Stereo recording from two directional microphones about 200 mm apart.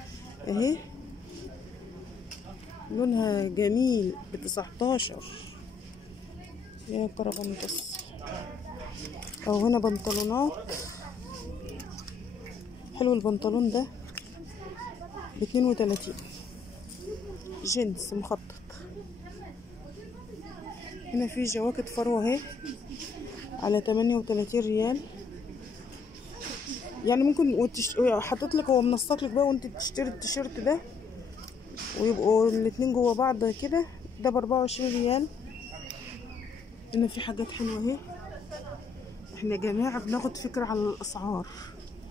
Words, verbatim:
اهي لونها جميل بتسعتاشر. يا كرفانتس. او هنا بنطلونات، حلو البنطلون ده باتنين وتلاتين، جينز مخطط. هنا في جواكت فروة اهي على تمانية وتلاتين ريال. يعني ممكن وتش... حطيت لك هو منسق لك بقى وانت تشتري التيشيرت ده ويبقوا الاتنين جوا بعض كده، ده باربعة وعشرين ريال. هنا في حاجات حلوه اهي. احنا يا جماعه بناخد فكره على الاسعار.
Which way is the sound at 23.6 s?
20° left (ahead or behind).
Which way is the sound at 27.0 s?
15° left (ahead or behind).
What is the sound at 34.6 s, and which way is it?
Speech, 30° left (ahead or behind).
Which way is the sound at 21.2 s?
10° left (ahead or behind).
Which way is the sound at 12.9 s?
25° left (ahead or behind).